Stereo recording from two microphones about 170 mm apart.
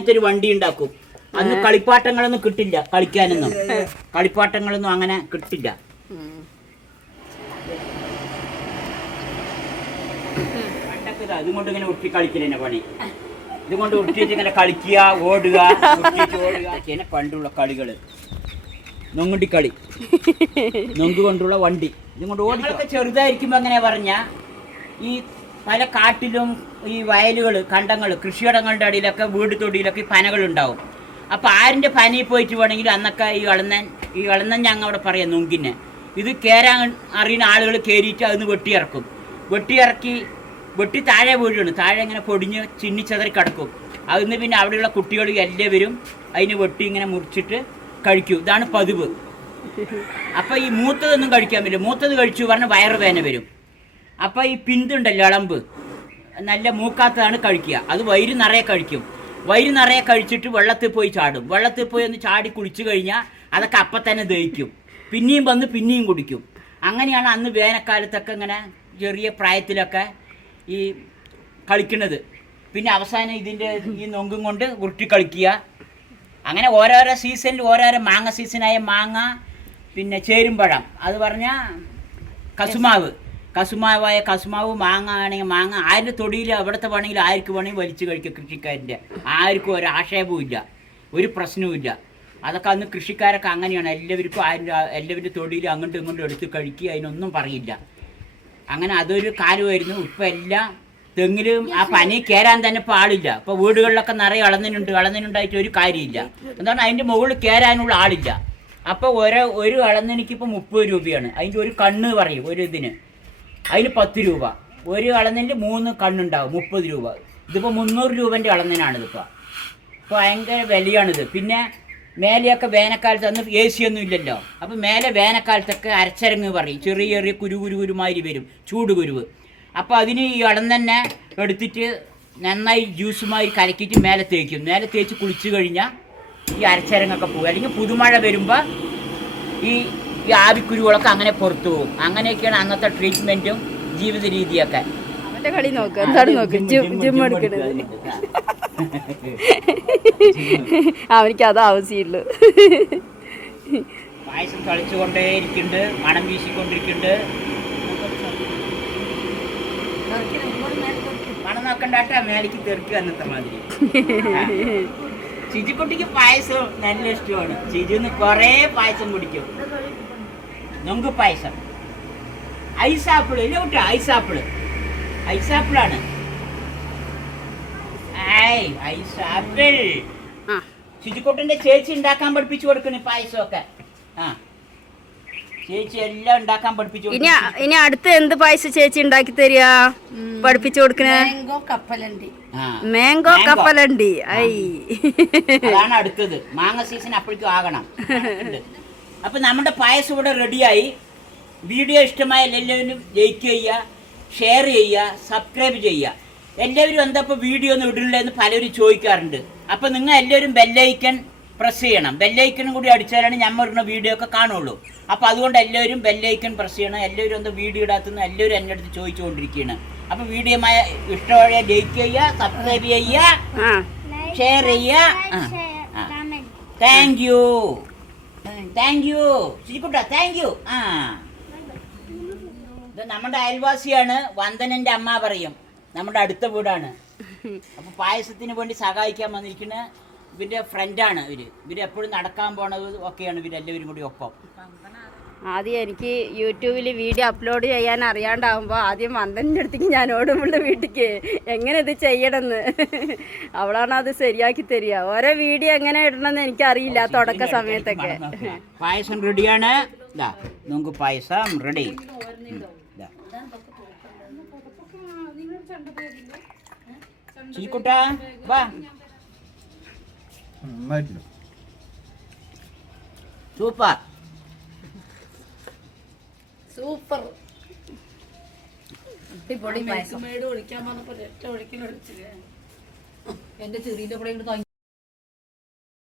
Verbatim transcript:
ഒരു വണ്ടി ഉണ്ടാക്കും. അന്ന് കളിപ്പാട്ടങ്ങളൊന്നും കിട്ടില്ല, കളിക്കാനൊന്നും കളിപ്പാട്ടങ്ങളൊന്നും അങ്ങനെ കിട്ടില്ല. പണ്ടൊക്കെ അതുകൊണ്ട് ഇങ്ങനെ ഉരുട്ടി കളിക്കലെന്നെ പണി. ഇതുകൊണ്ട് ഉരുട്ടിയിട്ട് ഇങ്ങനെ കളിക്കുക, ഓടുക, ഉരുട്ടിയിട്ട് ഓടുക. പണ്ടുള്ള കളികള് നൊങ്ങുണ്ടി കളി, നൊങ്ക് കൊണ്ടുള്ള വണ്ടി. ഇതുകൊണ്ട് ഓടിക്കൊക്കെ ചെറുതായിരിക്കുമ്പോ എങ്ങനെ പറഞ്ഞ ഈ പല കാട്ടിലും ഈ വയലുകൾ, കണ്ടങ്ങൾ, കൃഷിയിടങ്ങളുടെ അടിയിലൊക്കെ വീട് തൊടിയിലൊക്കെ ഈ പനകളുണ്ടാവും. അപ്പോൾ ആരിൻ്റെ പനയിൽ പോയിട്ട് വേണമെങ്കിൽ അന്നൊക്കെ ഈ ഇളന്നൻ ഈ ഇളന്നൻ ഞങ്ങൾ അവിടെ പറയാം നൊങ്കിനെ. ഇത് കയറാൻ അറിയുന്ന ആളുകൾ കയറിയിട്ട് അതിന് വെട്ടിയിറക്കും. വെട്ടിയിറക്കി വെട്ടി താഴെ വീഴാണ്. താഴെ ഇങ്ങനെ പൊടിഞ്ഞ് ചിന്നിച്ചതറി കിടക്കും. അതിന് പിന്നെ അവിടെയുള്ള കുട്ടികൾ എല്ലാവരും അതിന് വെട്ടി ഇങ്ങനെ മുറിച്ചിട്ട് കഴിക്കും. ഇതാണ് പതിവ്. അപ്പം ഈ മൂത്തതൊന്നും കഴിക്കാൻ പറ്റില്ല. മൂത്തത് കഴിച്ചു പറഞ്ഞാൽ വയറുവേദന വരും. അപ്പം ഈ പിന്തുണ്ടല്ലോ, ഇളമ്പ്, നല്ല മൂക്കാത്തതാണ് കഴിക്കുക. അത് വയിറ് നിറയെ കഴിക്കും. വയിറ് നിറയെ കഴിച്ചിട്ട് വെള്ളത്തിൽ പോയി ചാടും. വെള്ളത്തിൽ പോയി ഒന്ന് ചാടി കുളിച്ചു കഴിഞ്ഞാൽ അതൊക്കെ അപ്പം തന്നെ ദഹിക്കും. പിന്നെയും വന്ന് പിന്നെയും കുടിക്കും. അങ്ങനെയാണ് അന്ന് വേനൽക്കാലത്തൊക്കെ ഇങ്ങനെ ചെറിയ പ്രായത്തിലൊക്കെ ഈ കളിക്കുന്നത്. പിന്നെ അവസാനം ഇതിൻ്റെ ഈ നൊങ്കും കൊണ്ട് ഉരുട്ടി കളിക്കുക. അങ്ങനെ ഓരോരോ സീസണിൽ ഓരോരോ മാങ്ങ സീസണായ മാങ്ങ, പിന്നെ ചേരുമ്പഴം, അത് പറഞ്ഞാൽ കസുമാവ്, കസുമാവായ കസുമാവ്, മാങ്ങ ആണെങ്കിൽ മാങ്ങ. ആരുടെ തൊടിയിൽ എവിടത്തെ വേണമെങ്കിൽ ആർക്ക് വേണമെങ്കിൽ വലിച്ചു കഴിക്കുക. കൃഷിക്കാരൻ്റെ ആർക്കും ഒരു ആക്ഷേപവും ഇല്ല, ഒരു പ്രശ്നവും ഇല്ല. അതൊക്കെ അന്ന് കൃഷിക്കാരൊക്കെ അങ്ങനെയാണ്. എല്ലാവർക്കും ആരുടെ എല്ലാവരുടെ തൊടിയിൽ അങ്ങോട്ടും ഇങ്ങോട്ടും എടുത്ത് കഴിക്കുക, അതിനൊന്നും പറയില്ല. അങ്ങനെ അതൊരു കാലമായിരുന്നു. ഇപ്പം എല്ലാം തെങ്ങിലും ആ പനി കയറാൻ തന്നെ ഇപ്പോൾ ആളില്ല. ഇപ്പോൾ വീടുകളിലൊക്കെ നിറയെ ഇളന്നിനുണ്ട്. ഇളന്നിനുണ്ടായിട്ട് ഒരു കാര്യമില്ല. എന്താണ് അതിൻ്റെ മുകളിൽ കയറാനുള്ള ആളില്ല. അപ്പോൾ ഓരോ ഒരു ഇളന്നിനിക്ക് ഇപ്പോൾ മുപ്പത് രൂപയാണ്. അതിൻ്റെ ഒരു കണ്ണ് പറയും ഒരു ഇതിന്, അതിന് പത്ത് രൂപ. ഒരു ഇളന്നിൻ്റെ മൂന്ന് കണ്ണുണ്ടാവും, മുപ്പത് രൂപ. ഇതിപ്പോൾ മുന്നൂറ് രൂപൻ്റെ ഇളന്നിനാണിതിപ്പോൾ. ഇപ്പോൾ ഭയങ്കര വിലയാണിത്. പിന്നെ മേലെയൊക്കെ വേനൽക്കാലത്ത് അന്ന് എ സി ഒന്നും ഇല്ലല്ലോ. അപ്പം മേലെ വേനൽക്കാലത്തൊക്കെ അരച്ചരങ്ങ് പറയും. ചെറിയ ചെറിയ കുരു കുരു കുരുമാതിരി വരും, ചൂട് കുരുവ്. അപ്പോൾ അതിന് ഈ ഇളം തന്നെ എടുത്തിട്ട് നന്നായി ജ്യൂസുമായി കലക്കിയിട്ട് മേലെ തേക്കും. മേലെ തേച്ച് കുളിച്ച് കഴിഞ്ഞാൽ ഈ അരച്ചരങ്ങൊക്കെ പോകും. അല്ലെങ്കിൽ പുതുമഴ വരുമ്പോൾ ഈ ഈ ആവിക്കുരുകളൊക്കെ അങ്ങനെ പുറത്തു പോകും. അങ്ങനെയൊക്കെയാണ് അന്നത്തെ ട്രീറ്റ്മെൻറ്റും ജീവിത രീതിയൊക്കെ. കളി നോക്കുക അവനിക്ക് അത് ആവശ്യമുള്ളൂ. പായസം കളിച്ചുകൊണ്ടേ ഇരിക്കുന്നുണ്ട്, മണം വീശിക്കൊണ്ടിരിക്കുന്നുണ്ട്. മണം നോക്കണ്ടാട്ട മേലേക്ക് തെറിക്കുക അന്നത്തെ മാതിരി. ചിജിക്കുട്ടിക്ക് പായസം നല്ല ഇഷ്ടമാണ്. ചിജിന്ന് കുറേ പായസം കുടിക്കും. നൊങ്ക് പായസം, ഐസാപ്പിള് ഇല്ല കുട്ടി, ഐസാപ്പിള് ഐസാപ്പിളാണ്. ഐസാപ്പിൾ ചിജിക്കുട്ടിന്റെ ചേച്ചി ഉണ്ടാക്കാൻ പഠിപ്പിച്ചു കൊടുക്കണ പായസമൊക്കെ. ആ ചേച്ചി എല്ലാം ഉണ്ടാക്കാൻ പഠിപ്പിച്ചു. ഇനി അടുത്ത് എന്ത് പായസം ചേച്ചി ഉണ്ടാക്കി തരിക പഠിപ്പിച്ചു കൊടുക്കണേ? മാംഗോ കപ്പലണ്ടി. മാംഗോ കപ്പലണ്ടി ഐ അതാണ് അടുത്തത്. മാങ്ങ സീസൺ അപ്പോഴേക്കും ആകണം. അപ്പൊ നമ്മുടെ പായസം ഇവിടെ റെഡിയായി. വീഡിയോ ഇഷ്ടമായ എല്ലാവരും ലൈക്ക് ചെയ്യുക, ഷെയർ ചെയ്യുക, സബ്സ്ക്രൈബ് ചെയ്യുക. എല്ലാവരും എന്താ ഇപ്പോൾ വീഡിയോ ഒന്നും ഇടില്ലെന്ന് പലരും ചോദിക്കാറുണ്ട്. അപ്പോൾ നിങ്ങൾ എല്ലാവരും ബെല്ലൈക്കൺ പ്രസ് ചെയ്യണം. ബെല്ലൈക്കണും കൂടി അടിച്ചാലാണ് നമ്മൾ ഇടുന്ന വീഡിയോ ഒക്കെ കാണുള്ളൂ. അപ്പോൾ അതുകൊണ്ട് എല്ലാവരും ബെല്ലൈക്കൺ പ്രസ് ചെയ്യണം. എല്ലാവരും എന്താ വീഡിയോ ഇടാത്തുനിന്ന് എല്ലാവരും എൻ്റെ അടുത്ത് ചോദിച്ചുകൊണ്ടിരിക്കുകയാണ്. അപ്പോൾ വീഡിയോ ഇഷ്ടമായ ലൈക്ക് ചെയ്യുക, സബ്സ്ക്രൈബ് ചെയ്യുക, ഷെയർ ചെയ്യുക. Thank you thank you ചിരിക്കുട്ട, thank you. ആ ഇത് നമ്മുടെ അയൽവാസിയാണ്, വന്ദനൻ്റെ അമ്മ പറയും. നമ്മുടെ അടുത്ത വീടാണ്. അപ്പോൾ പായസത്തിന് വേണ്ടി സഹായിക്കാൻ വന്നിരിക്കുന്ന ഇവരുടെ ഫ്രണ്ടാണ് ഇവർ. ഇവരെപ്പോഴും നടക്കാൻ പോണത് ഒക്കെയാണ് ഇവരെല്ലാവരും കൂടി ഒപ്പം. ആദ്യം എനിക്ക് യൂട്യൂബിൽ വീഡിയോ അപ്ലോഡ് ചെയ്യാൻ അറിയാണ്ടാവുമ്പോൾ ആദ്യം വന്ദനൻ്റെ അടുത്തേക്ക് ഞാൻ ഓടുമ്പോൾ വീട്ടിലേക്ക് എങ്ങനെ ഇത് ചെയ്യണമെന്ന്. അവളാണ് അത് ശരിയാക്കി തരിക. ഓരോ വീഡിയോ എങ്ങനെ ഇടണമെന്ന് എനിക്കറിയില്ല തുടക്ക സമയത്തൊക്കെ. പായസം റെഡിയാണ്. നമുക്ക് പായസം റെഡി. ചീക്കുട്ടാ വാ. സൂപ്പർ സൂപ്പർ അടിപൊളി പായസം. ഒഴിക്കാൻ പറഞ്ഞപ്പോൾ ഒറ്റ ഒഴിക്കൽ ഒഴിച്ചില്ല. എന്റെ ചെറിയ കൂടെ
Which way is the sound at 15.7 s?
5° left (ahead or behind).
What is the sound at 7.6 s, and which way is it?
Vehicle, 55° left (ahead or behind).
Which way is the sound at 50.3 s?
5° right (ahead or behind).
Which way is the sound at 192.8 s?
5° right (ahead or behind).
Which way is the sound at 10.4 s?
70° left (ahead or behind).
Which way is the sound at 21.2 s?
55° right (ahead or behind).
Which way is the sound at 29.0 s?
Centre (ahead or behind).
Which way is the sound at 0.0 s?
5° right (ahead or behind).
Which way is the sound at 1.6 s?
5° right (ahead or behind).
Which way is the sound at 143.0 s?
5° left (ahead or behind).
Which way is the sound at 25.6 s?
15° right (ahead or behind).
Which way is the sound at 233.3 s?
Centre (ahead or behind).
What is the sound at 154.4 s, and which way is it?
Speech, 5° right (ahead or behind).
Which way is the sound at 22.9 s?
10° right (ahead or behind).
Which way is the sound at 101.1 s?
10° right (ahead or behind).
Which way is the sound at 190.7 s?
Centre (ahead or behind).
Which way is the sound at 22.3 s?
25° right (ahead or behind).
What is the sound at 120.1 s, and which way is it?
Speech, 15° right (ahead or behind).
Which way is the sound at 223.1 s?
15° right (ahead or behind).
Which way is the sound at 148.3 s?
Centre (ahead or behind).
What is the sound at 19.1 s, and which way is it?
Speech, 55° right (ahead or behind).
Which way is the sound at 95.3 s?
10° right (ahead or behind).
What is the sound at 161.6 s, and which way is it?
A woman's voice, 15° left (ahead or behind).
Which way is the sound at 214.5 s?
Centre (ahead or behind).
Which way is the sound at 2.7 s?
5° left (ahead or behind).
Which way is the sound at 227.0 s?
10° right (ahead or behind).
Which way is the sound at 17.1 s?
45° right (ahead or behind).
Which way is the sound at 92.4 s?
5° right (ahead or behind).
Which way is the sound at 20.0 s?
5° left (ahead or behind).